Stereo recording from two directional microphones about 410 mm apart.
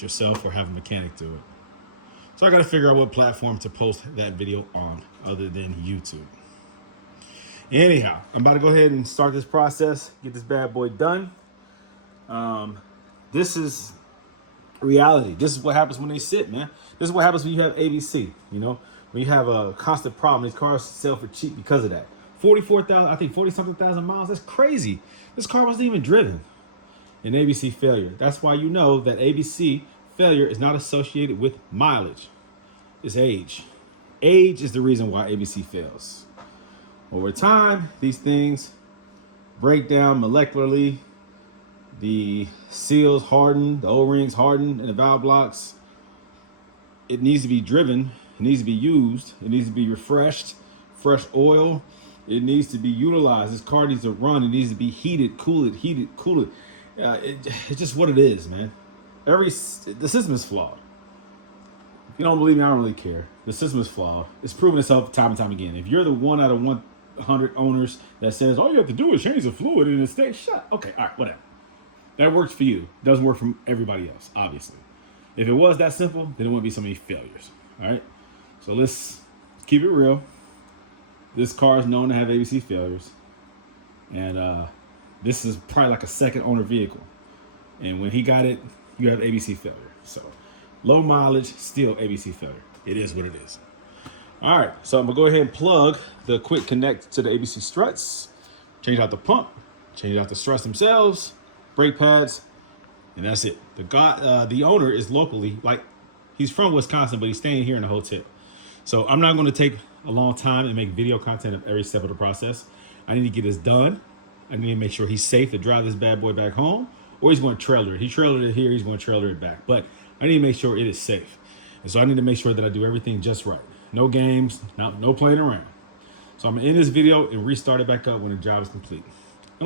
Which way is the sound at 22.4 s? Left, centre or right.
Centre.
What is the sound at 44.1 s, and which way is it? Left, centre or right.
Speech, centre.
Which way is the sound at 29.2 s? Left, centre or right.
Centre.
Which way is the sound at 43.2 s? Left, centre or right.
Centre.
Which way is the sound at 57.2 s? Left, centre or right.
Centre.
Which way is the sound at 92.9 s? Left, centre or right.
Centre.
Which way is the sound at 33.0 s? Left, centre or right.
Centre.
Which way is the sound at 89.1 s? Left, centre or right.
Right.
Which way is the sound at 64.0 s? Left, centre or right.
Right.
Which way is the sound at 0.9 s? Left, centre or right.
Right.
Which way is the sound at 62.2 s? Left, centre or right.
Centre.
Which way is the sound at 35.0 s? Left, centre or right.
Right.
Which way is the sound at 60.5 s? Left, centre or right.
Right.